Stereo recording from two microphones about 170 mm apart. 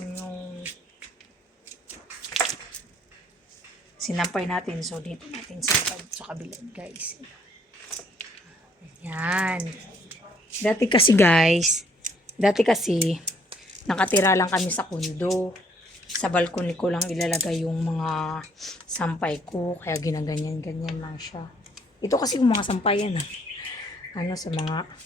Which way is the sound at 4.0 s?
Centre (ahead or behind).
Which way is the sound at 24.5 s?
35° left (ahead or behind).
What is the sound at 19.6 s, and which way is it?
Speech, 20° left (ahead or behind).